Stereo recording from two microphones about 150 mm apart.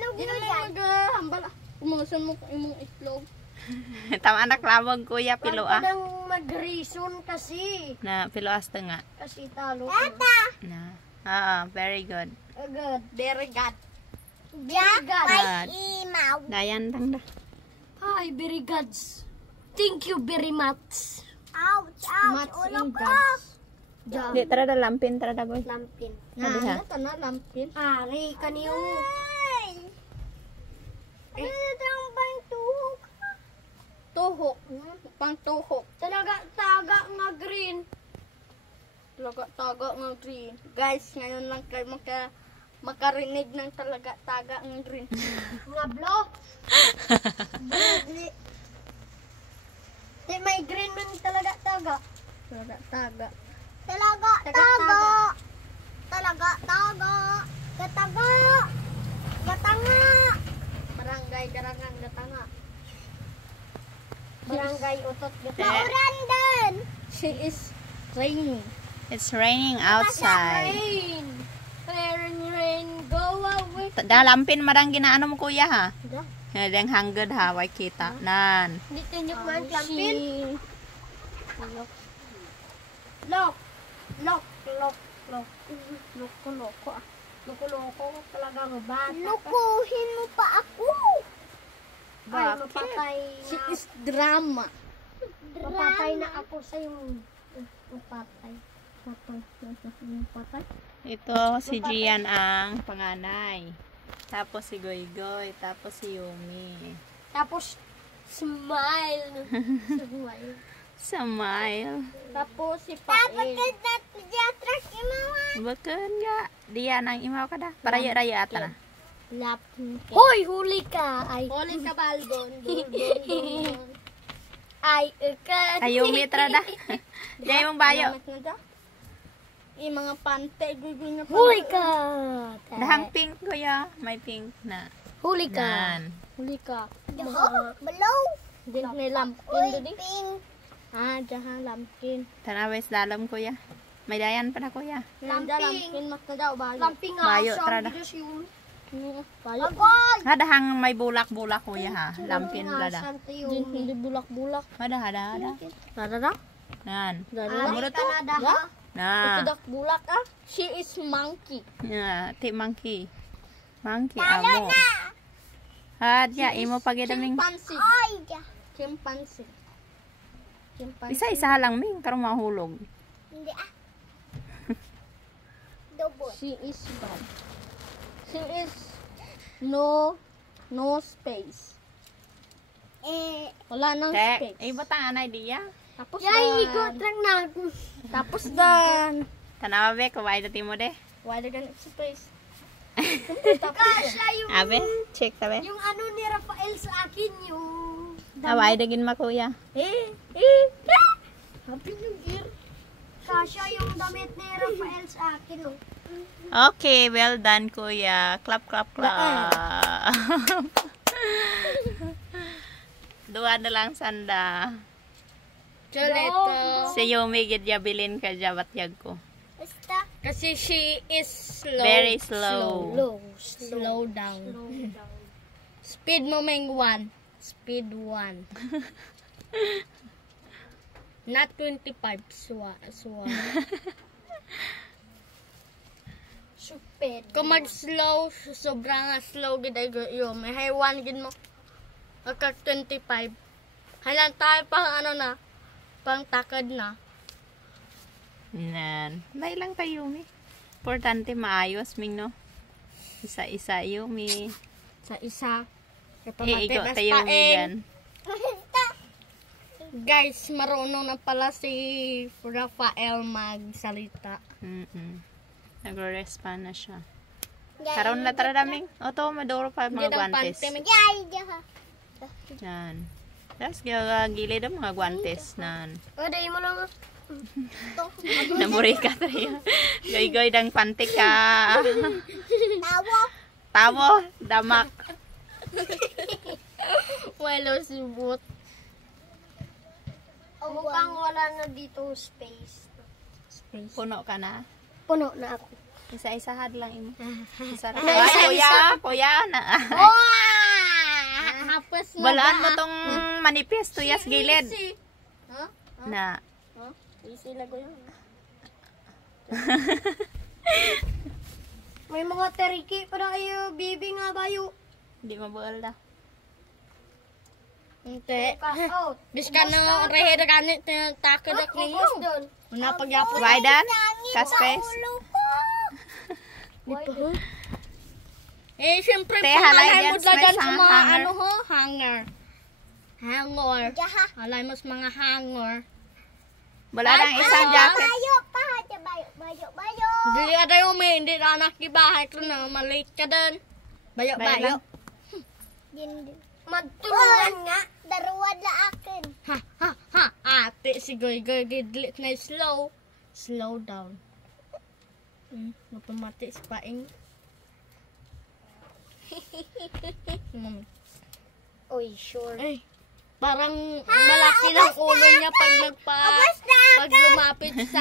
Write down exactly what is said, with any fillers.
Hindi naman maghahambal. Umusan mo yung itlog. Tama anak lamang kuya, pilo ah. Parang mag-reason kasi. Na, pilo asta nga. Kasi talo ka. Na. Ah, very good. Good. Very good. Very good. Dayan tang dah. Hi, very good. Thank you very much. Ouch, ouch. Ulo ko. Di, tara da lampin, tara da boy. Lampin. Nah, ito na lampin. Ari, kaniyo. Eh, ito ang pang tuhok. Tuhok. Pang tuhok. Talaga, taga nga green. Talaga, taga nga green. Guys, ngayon lang kayo maka, makarinig ng talaga, taga nga green. Nga blo. Di, may green man talaga, taga. Talaga, taga. Talaga, taga. Talaga, taga. Gataga. Gatanga. Barangay Garangan Gatanga. Barangay Utot Gatanga. Mauran din. She is raining. It's raining outside. Rain. Rain, rain, go away. Dalampin marang ginaano mo kuya ha? Ya, deng hangged ha, way kita. Nan. Ditunjuk man lampin. Look. Look. Look, look, look. Loko, loko ah. Loko-loko talagang bata. Lukuhin mo pa ako. Ay, mapatay na. She is drama. Drama. Mapatay na ako sa yung mapatay. Mapatay. Ito si Gian ang panganay. Tapos si Goy-Goy. Tapos si Yumi. Tapos smile. Smile. Smile. Tapos si Pail. Tapos diatrak imawan. Bukan ya. Dia nang imaw ka da. Paraya-raya ata na. Lapin. Hoy, huli ka. Ay, huli ka balgon. Ay, ukan. Ayo mitra da. Diay mong bayo. Yung mga pante. Huli ka. Dahang pink ko ya. May pink na. Huli ka. Huli ka. Below. Din nilampin din. Pink. Ah, jahan lampin. Tanawes dalam kuya. May dayan pa na kuya. Lampin. Mas na daw bayo. Lampin nga. Bayo trada. Hada hang may bulak-bulak kuya ha. Lampin trada. Hindi bulak-bulak. Hada hada hada. Trada da? Nan. Muro to. Nah. Tidak bulak ah. She is monkey. Ya, ti monkey. Monkey amo. Hadya imo pagidaming. Ay, chimpanzee. Isa-isa lang ming karon mahulog. Hindi ah. Double. She is bad. She is no no space. Eh, wala nang space. Eh, batang anay diya. Tapos dan. Yay, ko trang na. Tapos dan. Tanawa be ko wide timo de. Wide gan space. Abe, check tabe. Yung ano ni Rafael sa akin yung away dagin makuya. Eh, eh. Happy New Year. Kasya yung damit ni Rafael sa akin, oh. Okay, well done, kuya. Clap, clap, clap. Dua na lang sanda. Cholito. Si Yumi, gidyabilin ka jabat-yag ko. Basta. Kasi she is slow. Very slow. Slow, slow. Slow down. Slow down. Speed mo, Meng, one. Speed one. Not twenty-five. Swa, swa. Stupid. Kung mag-slow, sobrang slow gid yo. May haywan gid mo. Magka twenty-five. Halang tayo pang ano na, pang takad na. Nan. Dahil lang tayo, Yumi. Importante maayos, Ming, no? Isa-isa, Yumi. Isa-isa. Eh, ikaw tayo, Yumi, yan. Guys, marunong na pala si Rafael magsalita. Mm-mm. Nagre-respond na siya. Karoon na tara daming. O to, maduro pa mga guantes. Yan. Tapos gilid ang mga guantes. Nan. O, dahi mo lang. Namuri ka tayo. Goy-goy dang pantik ka. Tawo. Tawo. Damak. Wala subot. O, mukhang wala na dito space. Space. Puno ka na? Puno na ako. Isa-isahad lang imo. Isa ra. Kuya, kuya na. Hapos na. Balaan mo tong manipis tuyas gilid. Ha? Na. Ha? Easy lang ko yun. May mga teriki para kayo, bibi nga bayo. Hindi mabual na. Hindi. Biskan na rehe na ganit na takod ak ninyo. Una pagyapon. Waidan? Kaspes? Eh, siyempre halay mo dyan sa mga ano ho, hanger. Hanger. Halay mo sa mga hanger. Wala nang isang jacket. Bayo pa, bayo, bayo, bayo. Dili ada yung may, hindi na anak ibahay ko na maliit ka din. Bayo, bayo. Magtulungan nga, daruwad la akin. Ha, ha, ha, ate, si Goy-Goy, gidlit na slow. Slow down. Hmm, napamati si Paing. Uy, sure. Ay, parang malaki ng ulo niya pag nagpa, pag lumapit sa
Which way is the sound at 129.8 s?
40° left (ahead or behind).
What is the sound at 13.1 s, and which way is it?
A woman's voice, 60° left (ahead or behind).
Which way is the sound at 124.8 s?
10° left (ahead or behind).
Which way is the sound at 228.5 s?
Centre (ahead or behind).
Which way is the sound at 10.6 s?
40° left (ahead or behind).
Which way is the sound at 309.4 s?
15° left (ahead or behind).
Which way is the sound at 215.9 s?
80° left.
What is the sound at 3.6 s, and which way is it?
Speech, centre (ahead or behind).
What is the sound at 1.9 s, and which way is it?
A woman's voice, 65° left (ahead or behind).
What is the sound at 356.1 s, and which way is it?
Speech, 50° left (ahead or behind).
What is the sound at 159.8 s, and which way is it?
A woman's voice, 30° left (ahead or behind).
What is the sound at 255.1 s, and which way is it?
A woman's voice, 65° left (ahead or behind).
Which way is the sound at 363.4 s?
50° left (ahead or behind).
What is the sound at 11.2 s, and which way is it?
Speech, 15° left (ahead or behind).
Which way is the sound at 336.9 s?
10° left (ahead or behind).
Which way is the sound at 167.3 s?
35° left (ahead or behind).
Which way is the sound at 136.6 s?
30° left (ahead or behind).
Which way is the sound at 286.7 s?
60° left (ahead or behind).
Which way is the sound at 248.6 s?
5° right (ahead or behind).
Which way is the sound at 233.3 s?
5° left (ahead or behind).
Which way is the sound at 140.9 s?
45° left (ahead or behind).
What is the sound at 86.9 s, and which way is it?
Speech, 30° left (ahead or behind).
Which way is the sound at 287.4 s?
35° left (ahead or behind).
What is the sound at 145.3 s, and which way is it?
A child's voice, 50° left (ahead or behind).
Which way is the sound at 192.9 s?
10° left (ahead or behind).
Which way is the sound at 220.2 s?
90° left.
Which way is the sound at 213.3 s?
5° right (ahead or behind).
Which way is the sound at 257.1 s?
90° left.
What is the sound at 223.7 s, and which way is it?
A woman's voice, 90° left.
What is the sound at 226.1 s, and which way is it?
A woman's voice, 75° left (ahead or behind).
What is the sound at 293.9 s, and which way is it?
A woman's voice, 25° right (ahead or behind).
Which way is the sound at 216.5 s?
90° left.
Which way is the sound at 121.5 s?
60° left (ahead or behind).